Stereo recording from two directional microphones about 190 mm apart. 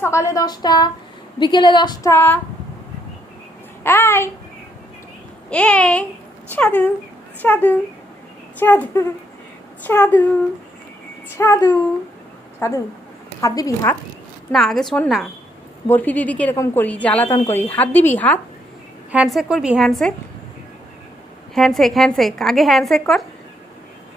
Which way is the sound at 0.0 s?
15° left (ahead or behind).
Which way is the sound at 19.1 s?
5° right (ahead or behind).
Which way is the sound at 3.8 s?
10° left (ahead or behind).